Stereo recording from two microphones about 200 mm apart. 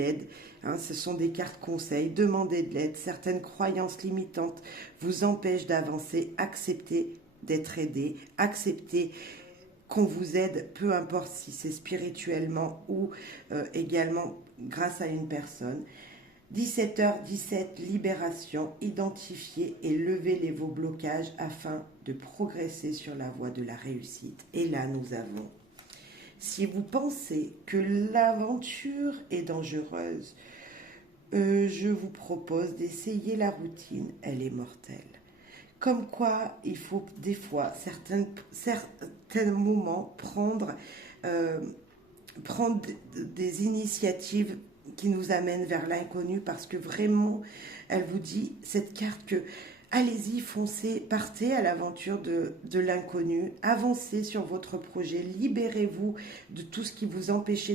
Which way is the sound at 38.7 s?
50° right (ahead or behind).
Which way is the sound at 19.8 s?
45° right (ahead or behind).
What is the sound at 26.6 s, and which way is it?
Speech, 50° right (ahead or behind).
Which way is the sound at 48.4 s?
50° right (ahead or behind).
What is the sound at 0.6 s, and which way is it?
Speech, 45° right (ahead or behind).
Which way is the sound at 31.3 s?
40° right (ahead or behind).